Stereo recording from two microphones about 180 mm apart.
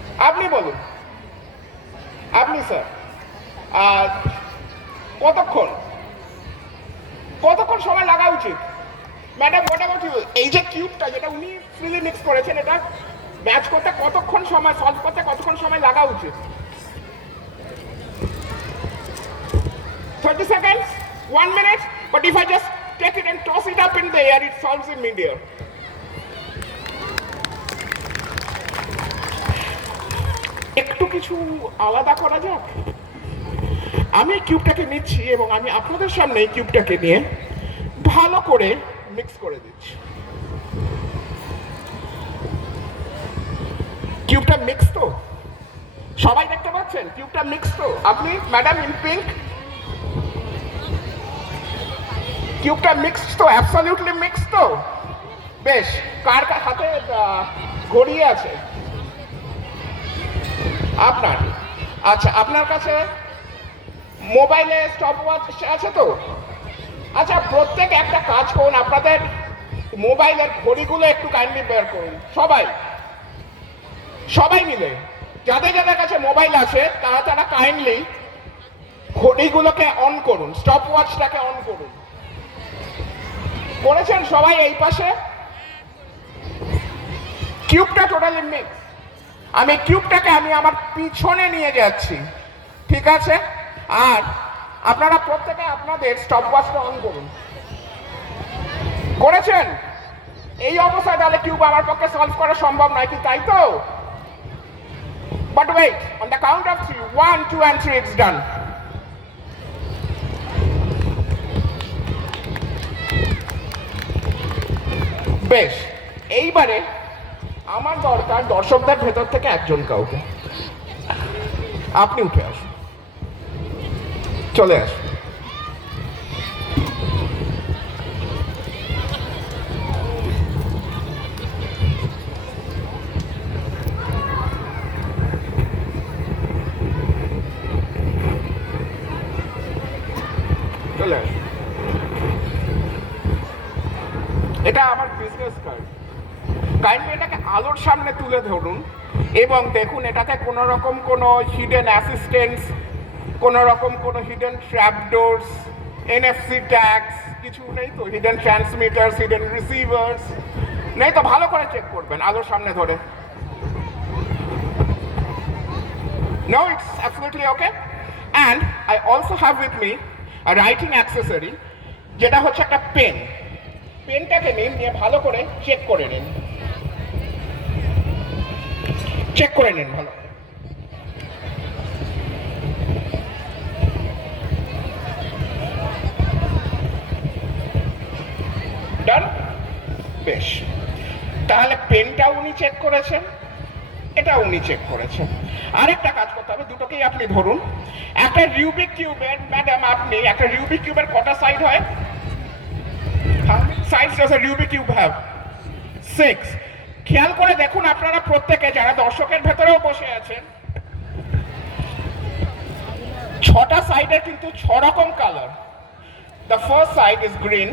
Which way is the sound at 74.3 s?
40° right (ahead or behind).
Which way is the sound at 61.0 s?
40° right (ahead or behind).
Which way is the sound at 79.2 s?
40° right (ahead or behind).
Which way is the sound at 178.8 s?
35° right (ahead or behind).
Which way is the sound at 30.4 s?
40° right (ahead or behind).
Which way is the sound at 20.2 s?
45° right (ahead or behind).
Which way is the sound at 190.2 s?
40° right (ahead or behind).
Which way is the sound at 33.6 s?
40° right (ahead or behind).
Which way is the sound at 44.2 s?
35° right (ahead or behind).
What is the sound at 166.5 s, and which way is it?
Speech, 30° right (ahead or behind).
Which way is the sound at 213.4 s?
35° right (ahead or behind).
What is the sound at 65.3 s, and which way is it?
Speech, 40° right (ahead or behind).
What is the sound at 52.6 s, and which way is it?
A woman's voice, 20° right (ahead or behind).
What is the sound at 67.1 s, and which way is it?
A man's voice, 35° right (ahead or behind).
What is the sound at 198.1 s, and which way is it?
A man's voice, 40° right (ahead or behind).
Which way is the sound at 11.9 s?
45° right (ahead or behind).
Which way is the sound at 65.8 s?
25° right (ahead or behind).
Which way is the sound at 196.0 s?
40° right (ahead or behind).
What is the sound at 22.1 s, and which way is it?
Speech, 40° right (ahead or behind).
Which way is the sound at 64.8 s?
25° right (ahead or behind).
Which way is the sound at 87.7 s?
30° right (ahead or behind).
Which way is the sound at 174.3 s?
35° right (ahead or behind).